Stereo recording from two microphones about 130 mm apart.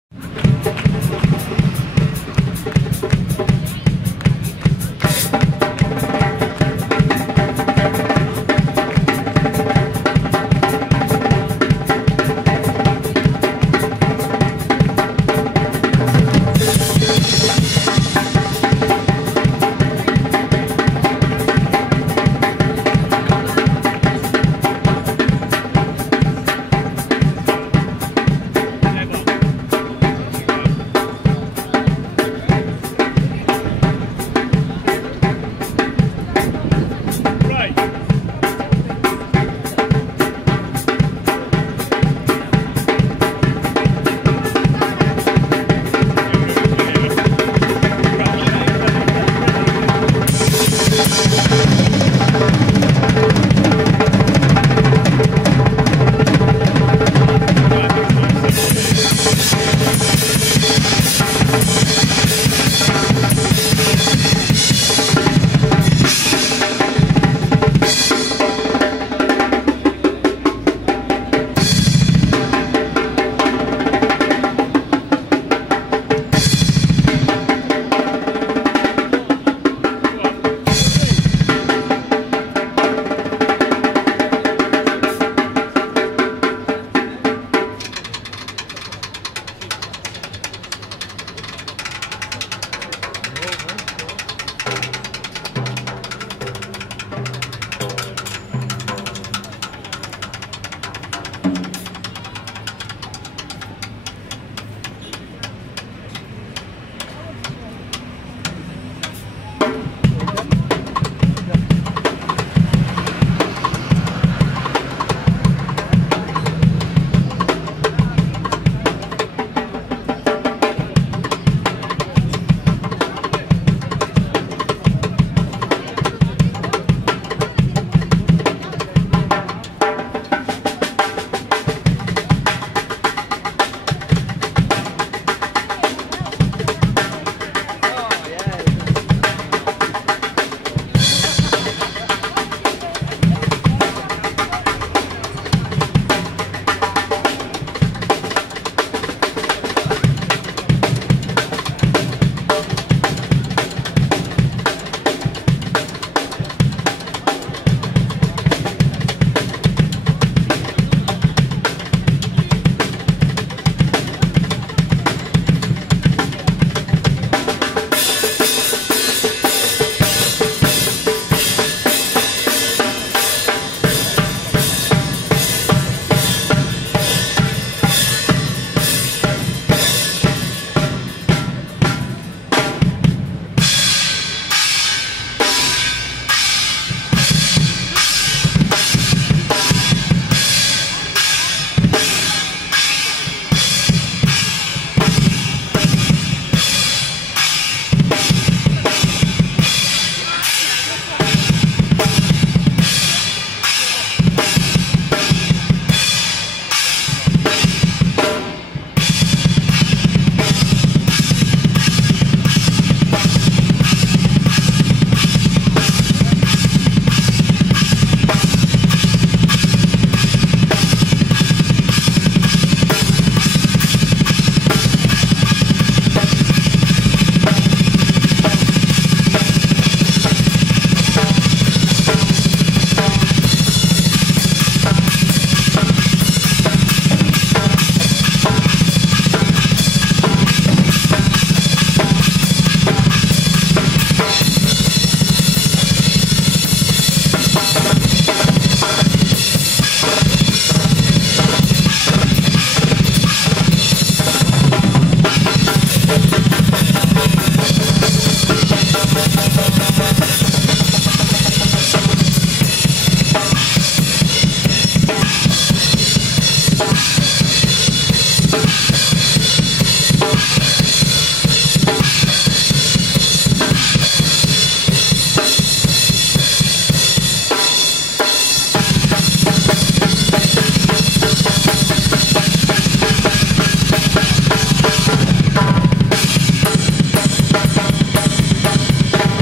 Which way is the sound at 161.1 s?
15° left (ahead or behind).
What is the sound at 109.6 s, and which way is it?
Music, 15° left (ahead or behind).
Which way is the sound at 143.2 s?
20° left (ahead or behind).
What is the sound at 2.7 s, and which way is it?
Music, 20° left (ahead or behind).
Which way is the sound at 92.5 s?
25° left (ahead or behind).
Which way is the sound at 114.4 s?
10° left (ahead or behind).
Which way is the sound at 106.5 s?
15° left (ahead or behind).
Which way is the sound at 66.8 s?
20° left (ahead or behind).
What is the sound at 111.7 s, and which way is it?
Music, 15° left (ahead or behind).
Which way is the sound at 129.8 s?
15° left (ahead or behind).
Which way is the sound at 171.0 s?
25° left (ahead or behind).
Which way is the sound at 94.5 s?
25° left (ahead or behind).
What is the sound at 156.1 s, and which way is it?
Drum, 20° left (ahead or behind).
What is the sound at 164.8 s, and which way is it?
Music, 20° left (ahead or behind).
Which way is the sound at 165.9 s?
20° left (ahead or behind).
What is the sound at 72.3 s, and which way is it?
Music, 25° left (ahead or behind).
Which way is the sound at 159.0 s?
20° left (ahead or behind).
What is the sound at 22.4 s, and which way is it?
Music, 25° left (ahead or behind).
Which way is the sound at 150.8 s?
20° left (ahead or behind).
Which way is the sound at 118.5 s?
15° left (ahead or behind).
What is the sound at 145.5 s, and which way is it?
Music, 20° left (ahead or behind).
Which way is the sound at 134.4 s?
20° left (ahead or behind).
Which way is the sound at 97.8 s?
20° left (ahead or behind).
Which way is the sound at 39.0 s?
20° left (ahead or behind).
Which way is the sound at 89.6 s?
25° left (ahead or behind).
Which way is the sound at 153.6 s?
20° left (ahead or behind).